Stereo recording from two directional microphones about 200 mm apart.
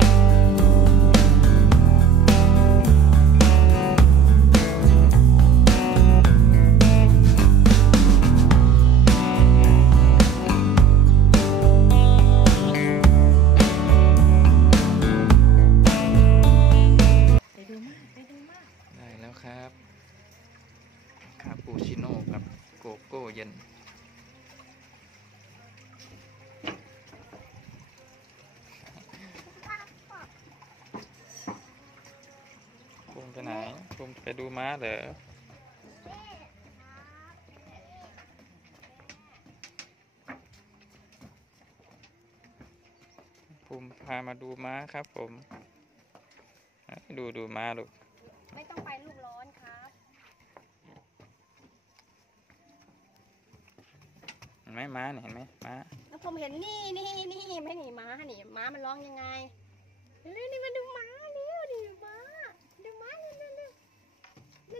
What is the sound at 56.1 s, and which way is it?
Speech, 25° left (ahead or behind).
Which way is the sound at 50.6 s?
Centre (ahead or behind).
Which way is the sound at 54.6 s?
5° left (ahead or behind).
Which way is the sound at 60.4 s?
30° left (ahead or behind).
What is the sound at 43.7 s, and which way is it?
Speech, centre (ahead or behind).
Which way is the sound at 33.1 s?
5° right (ahead or behind).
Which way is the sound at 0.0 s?
Centre (ahead or behind).